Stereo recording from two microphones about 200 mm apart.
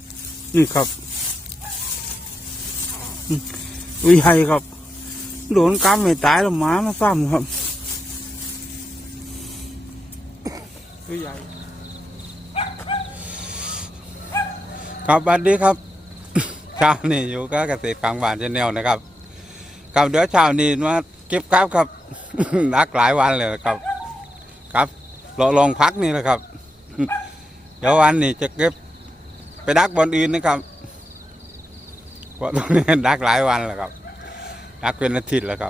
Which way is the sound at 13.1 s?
5° right (ahead or behind).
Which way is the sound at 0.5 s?
15° left (ahead or behind).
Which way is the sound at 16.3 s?
5° right (ahead or behind).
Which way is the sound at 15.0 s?
5° right (ahead or behind).